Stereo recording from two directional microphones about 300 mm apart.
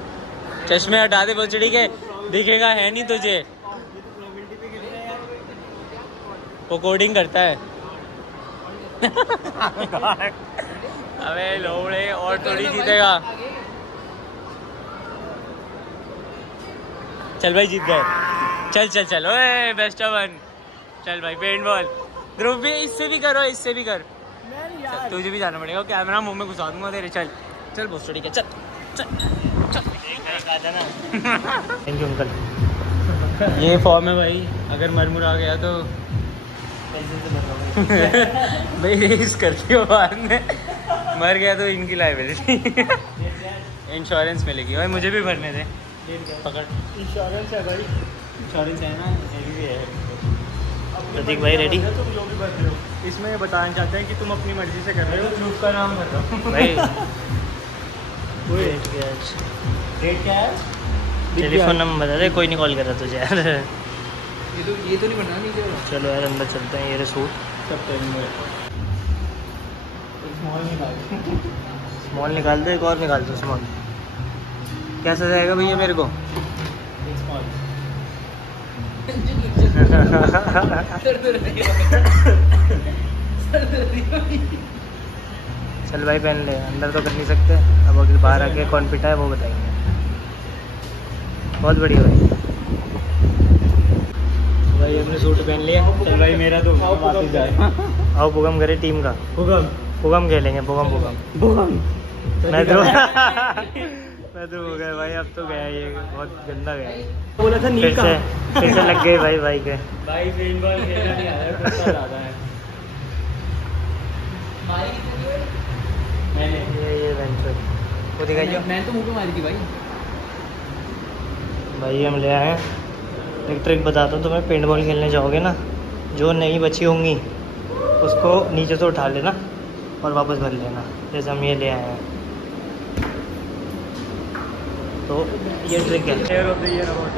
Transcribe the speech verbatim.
चश्मे हटा दे बचड़ी के, दिखेगा है नहीं तुझे। वो कोडिंग करता है। अबे लोड़े और थोड़ी जीतेगा। चल भाई जीत गए। चल चल चल ओए बेस्ट ऑफ वन। चल भाई पेंट बॉल। ध्रुव भी इससे भी करो, इससे भी कर। तुझे भी जाना पड़ेगा, कैमरा मुंह में घुसा दूंगा तेरे। चल चल बहुत ठीक है। चल चल चल। Thank you uncle. ये फॉर्म है भाई, अगर मरमुर आ गया तो भाई रेस करती हो बाद में, मर गया तो इनकी लायबिलिटी इंश्योरेंस मिलेगी। भाई मुझे भी भरने दे। पकड़ इंश्योरेंस है भाई, इंश्योरेंस है ना, ये भी है। प्रतीक भाई रेडी? तुम जो भी भर रहे हो इसमें बताना चाहते हैं कि तुम अपनी मर्जी से कर रहे हो, ग्रुप का नाम भर रहा हूँ भाई। डेट क्या है? डेट क्या है? टेलीफोन नंबर बता दे, कोई नहीं कॉल कर रहा तुझे यार। ये तो ये तो नहीं बनना नीचे। चलो यार अंदर चलते हैं। ये रे सूट सब पहनेंगे। स्मॉल निकाल स्मॉल निकाल दो, एक और निकाल दो स्मॉल। कैसा जाएगा भैया मेरे को? चल भाई पहन ले, अंदर तो कर नहीं सकते। अब अगर बाहर आके कौन पिटा है वो बताएंगे। बहुत बढ़िया भाई। भाई अपने सूट पहन लिया। चल भाई मेरा तो वापस जाए। आओ पुगम करे टीम का। पुगम पुगम खेलेंगे। पुगम पुगम पुगम मैं तो मैं तो हो गया भाई। अब तो गया ये, बहुत गंदा गया। बोला था नी का फिर से लग गए भाई भाई के। भाई पेंट बॉल खेलना नहीं आता है, ज़्यादा है। मैंने ये ये वेंचर वो दिखाइए। मैं तो मुंह पे मारी थी भाई। भाई हम ले आए हैं एक ट्रिक बताता हूँ तुम्हें। पेंट बॉल खेलने जाओगे ना, जो नहीं बची होंगी उसको नीचे से उठा लेना और वापस भर लेना। जैसे हम ये ले आए हैं, तो ये ट्रिक है।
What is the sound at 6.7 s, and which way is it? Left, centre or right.
Speech, left.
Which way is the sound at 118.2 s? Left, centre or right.
Centre.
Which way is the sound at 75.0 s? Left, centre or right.
Centre.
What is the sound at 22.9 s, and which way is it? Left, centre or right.
A woman's voice, centre.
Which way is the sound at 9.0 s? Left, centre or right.
Left.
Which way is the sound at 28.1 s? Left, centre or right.
Left.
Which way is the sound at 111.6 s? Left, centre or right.
Centre.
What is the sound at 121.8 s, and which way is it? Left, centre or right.
Speech, centre.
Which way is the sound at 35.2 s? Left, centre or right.
Centre.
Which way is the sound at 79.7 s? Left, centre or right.
Centre.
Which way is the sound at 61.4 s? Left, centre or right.
Centre.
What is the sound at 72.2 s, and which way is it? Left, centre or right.
Speech, centre.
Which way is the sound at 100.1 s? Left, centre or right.
Centre.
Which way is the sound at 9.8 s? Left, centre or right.
Centre.